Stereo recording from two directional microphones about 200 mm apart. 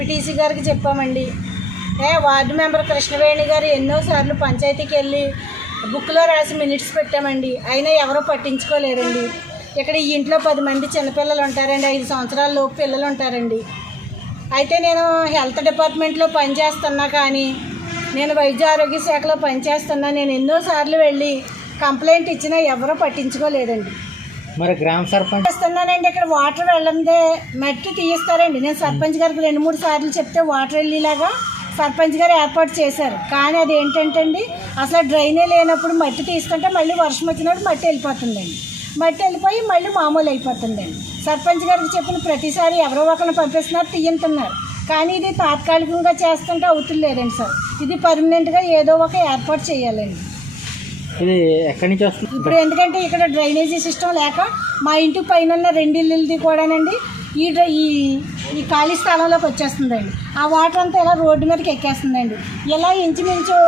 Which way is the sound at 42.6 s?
10° right (ahead or behind).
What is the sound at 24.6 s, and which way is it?
Speech, 40° left (ahead or behind).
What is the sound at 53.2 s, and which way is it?
A woman's voice, 5° right (ahead or behind).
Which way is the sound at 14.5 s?
10° right (ahead or behind).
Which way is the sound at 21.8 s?
15° right (ahead or behind).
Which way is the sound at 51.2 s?
40° left (ahead or behind).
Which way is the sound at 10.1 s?
10° right (ahead or behind).